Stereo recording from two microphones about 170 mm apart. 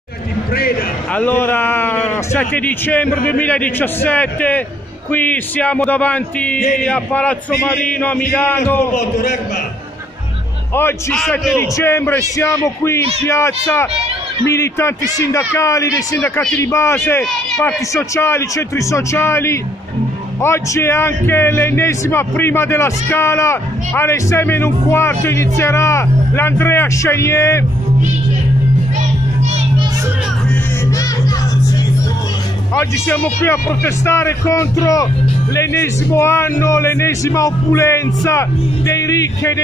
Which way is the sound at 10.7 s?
15° left (ahead or behind).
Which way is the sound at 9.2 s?
80° left.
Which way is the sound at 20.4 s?
15° left (ahead or behind).